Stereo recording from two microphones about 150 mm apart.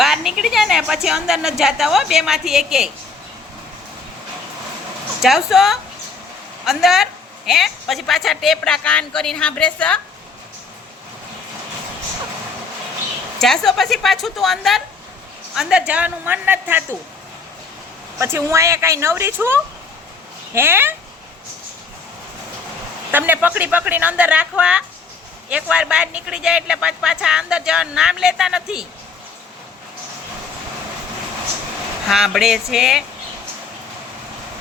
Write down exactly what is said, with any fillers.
બહાર નીકળી જાય ને પછી અંદર નથી જતા હો, બે માંથી એકે જાવશો અંદર હે, પછી પાછા ટેપડા કાન કરીને સાંભળેશ જાશો પછી પાછું તું અંદર અંદર જવાનું મન નથી થતું, પછી હું અહીંયા કાંઈ નવરી છું હે તમને પકડી પકડીને અંદર રાખવા? એકવાર બહાર નીકળી જાય એટલે પાછ પાછા અંદર જવાનું નામ લેતા નથી. સાંભળે છે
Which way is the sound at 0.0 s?
Centre (ahead or behind).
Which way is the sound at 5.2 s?
5° right (ahead or behind).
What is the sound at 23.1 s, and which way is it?
A woman's voice, 10° right (ahead or behind).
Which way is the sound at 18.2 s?
20° right (ahead or behind).